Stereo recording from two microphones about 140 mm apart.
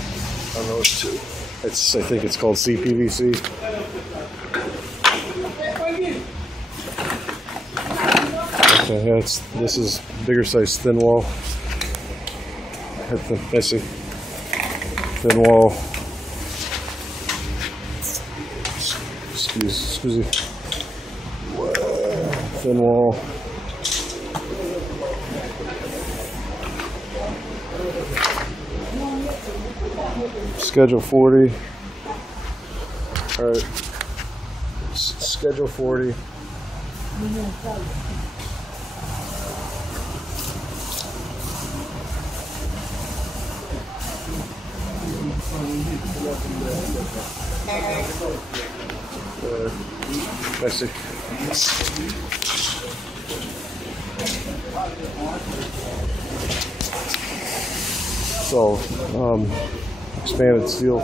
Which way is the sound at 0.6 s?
Centre (ahead or behind).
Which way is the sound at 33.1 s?
Centre (ahead or behind).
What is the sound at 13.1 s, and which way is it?
Speech, centre (ahead or behind).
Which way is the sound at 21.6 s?
Centre (ahead or behind).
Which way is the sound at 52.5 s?
Centre (ahead or behind).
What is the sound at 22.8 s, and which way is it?
Speech, 20° right (ahead or behind).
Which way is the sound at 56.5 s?
Centre (ahead or behind).